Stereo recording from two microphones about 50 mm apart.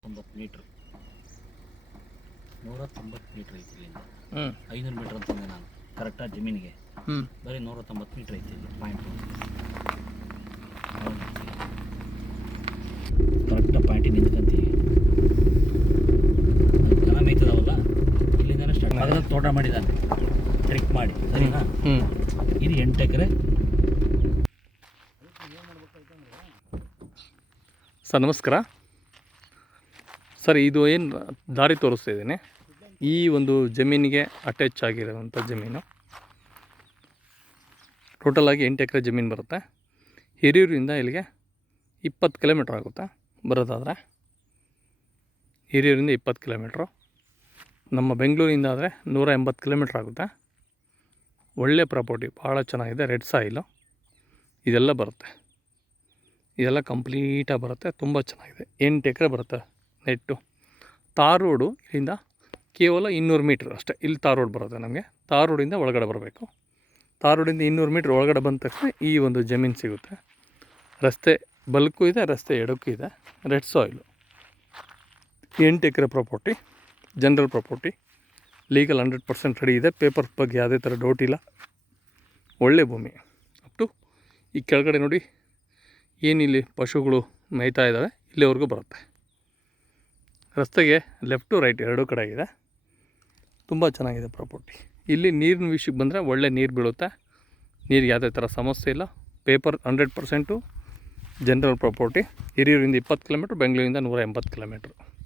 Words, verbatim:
ತೊಂಬತ್ತು ಮೀಟ್ರ್ ನೂರ ತೊಂಬತ್ತು ಮೀಟ್ರ್ ಐತಿ ಇಲ್ಲಿಂದ ಐನೂರು ಮೀಟ್ರ್ ಅಂತಂದೆ ನಾನು ಕರೆಕ್ಟಾಗಿ ಜಮೀನಿಗೆ ಬರೀ ನೂರ ತೊಂಬತ್ತು ಮೀಟ್ರ್ ಐತಿ ಇಲ್ಲಿ ಪಾಯಿಂಟ್ ಕರೆಕ್ಟಾಗಿ ಪಾಯಿಂಟಿಗೆ ನಿಂತ್ಕೊಂತೀವಿ ದನ ಮೇಯ್ತದವಲ್ಲ ಇಲ್ಲಿಂದನೇ ಸ್ಟಾರ್ಟ್ ಅದರಲ್ಲಿ ತೋಟ ಮಾಡಿದ್ದಾನೆ ಟ್ರಿಕ್ ಮಾಡಿ ಸರಿನಾ ಇದು ಎಂಟು ಎಕರೆ ಸರ್ ನಮಸ್ಕಾರ ಸರ್ ಇದು ಏನು ದಾರಿ ತೋರಿಸ್ತಾ ಇದ್ದೀನಿ ಈ ಒಂದು ಜಮೀನಿಗೆ ಅಟ್ಯಾಚ್ ಆಗಿರೋವಂಥ ಜಮೀನು ಟೋಟಲಾಗಿ ಎಂಟು ಎಕರೆ ಜಮೀನು ಬರುತ್ತೆ ಹಿರಿಯೂರಿಂದ ಇಲ್ಲಿಗೆ ಇಪ್ಪತ್ತು ಕಿಲೋಮೀಟ್ರ್ ಆಗುತ್ತೆ ಬರೋದಾದರೆ ಹಿರಿಯೂರಿಂದ ಇಪ್ಪತ್ತು ಕಿಲೋಮೀಟ್ರು ನಮ್ಮ ಬೆಂಗಳೂರಿಂದ ಆದರೆ ನೂರ ಎಂಬತ್ತು ಕಿಲೋಮೀಟ್ರ್ ಆಗುತ್ತೆ ಒಳ್ಳೆ ಪ್ರಾಪರ್ಟಿ ಭಾಳ ಚೆನ್ನಾಗಿದೆ ರೆಡ್ ಸಾಯಿಲು ಇದೆಲ್ಲ ಬರುತ್ತೆ ಇದೆಲ್ಲ ಕಂಪ್ಲೀಟಾಗಿ ಬರುತ್ತೆ ತುಂಬ ಚೆನ್ನಾಗಿದೆ ಎಂಟು ಎಕರೆ ಬರುತ್ತೆ ನೆಟ್ಟು ತಾರ್ ರೋಡು ಇಲ್ಲಿಂದ ಕೇವಲ ಇನ್ನೂರು ಮೀಟ್ರ್ ಅಷ್ಟೇ ಇಲ್ಲಿ ತಾರ್ ರೋಡ್ ಬರುತ್ತೆ ನಮಗೆ ತಾರ್ ರೋಡಿಂದ ಒಳಗಡೆ ಬರಬೇಕು ತಾರ್ ರೋಡಿಂದ ಇನ್ನೂರು ಮೀಟ್ರ್ ಒಳಗಡೆ ಬಂದ ತಕ್ಷಣ ಈ ಒಂದು ಜಮೀನು ಸಿಗುತ್ತೆ ರಸ್ತೆ ಬಲಕ್ಕೂ ಇದೆ ರಸ್ತೆ ಎಡಕ್ಕೂ ಇದೆ ರೆಡ್ ಸಾಯಿಲು ಎಂಟು ಎಕರೆ property general property legal hundred percent ready ಇದೆ ಪೇಪರ್ಸ್ ಬಗ್ಗೆ ಯಾವುದೇ ಥರ ಡೌಟ್ ಇಲ್ಲ ಒಳ್ಳೆ ಭೂಮಿ ಅಪ್ ಟು ಈ ಕೆಳಗಡೆ ನೋಡಿ ಏನಿಲ್ಲಿ ಪಶುಗಳು ಮೇಯ್ತಾ ಇದ್ದಾವೆ ಇಲ್ಲಿವರೆಗೂ ಬರುತ್ತೆ ರಸ್ತೆಗೆ ಲೆಫ್ಟು ರೈಟ್ ಎರಡೂ ಕಡೆ ಇದೆ ತುಂಬ ಚೆನ್ನಾಗಿದೆ ಪ್ರಾಪರ್ಟಿ ಇಲ್ಲಿ ನೀರಿನ ವಿಷಯಕ್ಕೆ ಬಂದರೆ ಒಳ್ಳೆ ನೀರು ಬೀಳುತ್ತೆ ನೀರಿಗೆ ಯಾವುದೇ ಥರ ಸಮಸ್ಯೆ ಇಲ್ಲ paper hundred percent general property ಹಿರಿಯೂರಿಂದ ಇಪ್ಪತ್ತು ಕಿಲೋಮೀಟ್ರ್ ಬೆಂಗಳೂರಿಂದ ನೂರ ಎಂಬತ್ತು ಕಿಲೋಮೀಟ್ರು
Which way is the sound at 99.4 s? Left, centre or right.
Left.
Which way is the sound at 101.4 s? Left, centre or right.
Left.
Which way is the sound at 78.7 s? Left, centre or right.
Left.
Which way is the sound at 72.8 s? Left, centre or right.
Centre.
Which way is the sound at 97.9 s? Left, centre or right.
Left.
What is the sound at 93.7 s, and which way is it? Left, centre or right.
Speech, left.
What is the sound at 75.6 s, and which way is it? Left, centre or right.
Speech, left.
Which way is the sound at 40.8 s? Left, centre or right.
Left.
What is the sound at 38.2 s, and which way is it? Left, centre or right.
Speech, left.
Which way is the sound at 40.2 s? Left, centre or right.
Left.